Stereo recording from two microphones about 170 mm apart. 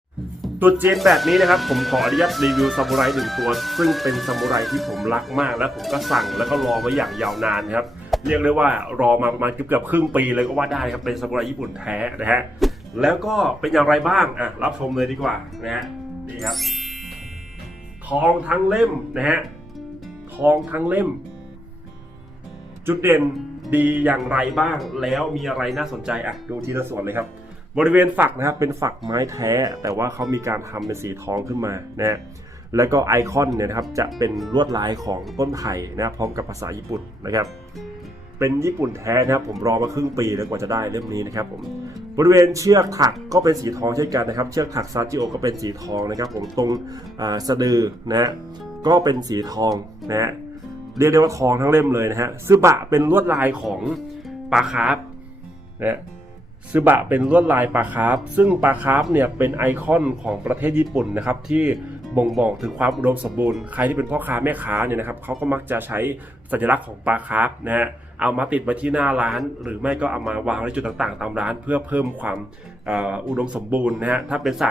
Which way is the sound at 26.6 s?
15° right (ahead or behind).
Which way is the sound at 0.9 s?
Centre (ahead or behind).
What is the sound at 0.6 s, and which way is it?
Speech, 10° right (ahead or behind).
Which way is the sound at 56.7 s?
10° right (ahead or behind).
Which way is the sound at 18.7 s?
5° right (ahead or behind).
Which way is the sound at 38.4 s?
15° right (ahead or behind).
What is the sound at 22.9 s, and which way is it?
Speech, 15° right (ahead or behind).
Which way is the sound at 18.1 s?
5° right (ahead or behind).